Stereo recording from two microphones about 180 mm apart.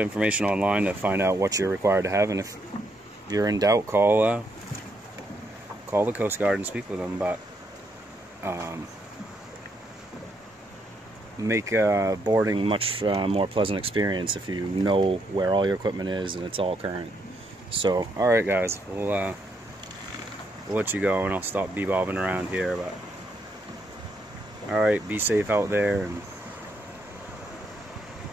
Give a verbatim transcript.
Information online to find out what you're required to have, and if you're in doubt, call uh, call the Coast Guard and speak with them about um, make uh, boarding much uh, more pleasant experience if you know where all your equipment is and it's all current. So, all right, guys, we'll uh, we'll let you go, and I'll stop bebobbing around here. But all right, be safe out there, and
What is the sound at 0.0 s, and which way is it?
Speech, 5° right (ahead or behind).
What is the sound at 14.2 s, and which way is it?
Speech, 25° right (ahead or behind).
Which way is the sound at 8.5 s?
15° right (ahead or behind).